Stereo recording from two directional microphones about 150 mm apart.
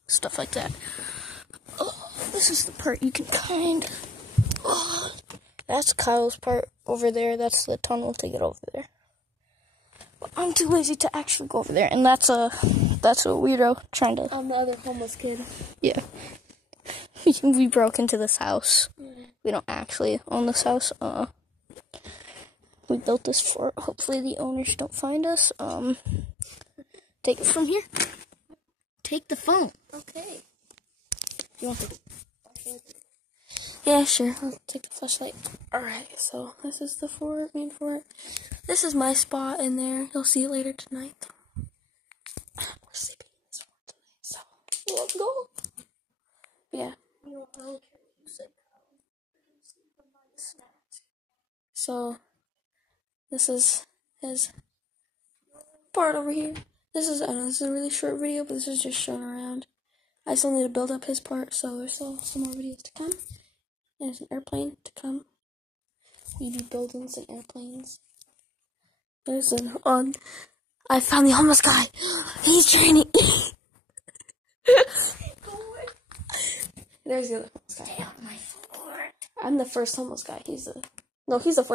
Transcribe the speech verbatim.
stuff like that. Oh, this is the part you can kind of... Oh, that's Kyle's part over there. That's the tunnel to get over there. But I'm too lazy to actually go over there. And that's a, that's a weirdo trying to... I'm the other homeless kid. Yeah. We broke into this house. Mm-hmm. We don't actually own this house. Uh, we built this for... Hopefully the owners don't find us. Um, take it from here. Take the phone. Okay. You want the flashlight? Yeah, sure. I'll take the flashlight. Alright, so this is the fort, main fort. This is my spot in there. You'll see it later tonight. We're sleeping in this fort tonight, so let's go. Yeah. So, this is his part over here. This is, I know this is a really short video, but this is just shown around. I still need to build up his part, so there's still some more videos to come. There's an airplane to come. We do buildings and airplanes. There's an on. I found the homeless guy. He's training. There's the other homeless guy. Stay off my fort. I'm the first homeless guy. He's the no. He's the first.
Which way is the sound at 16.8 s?
35° right (ahead or behind).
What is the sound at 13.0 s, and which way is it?
Speech, 20° right (ahead or behind).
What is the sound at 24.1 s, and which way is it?
Speech, 10° right (ahead or behind).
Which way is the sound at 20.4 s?
Centre (ahead or behind).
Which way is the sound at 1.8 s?
25° right (ahead or behind).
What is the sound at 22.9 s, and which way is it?
Speech, 25° right (ahead or behind).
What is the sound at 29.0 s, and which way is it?
Speech, 60° left (ahead or behind).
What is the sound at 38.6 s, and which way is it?
Speech, centre (ahead or behind).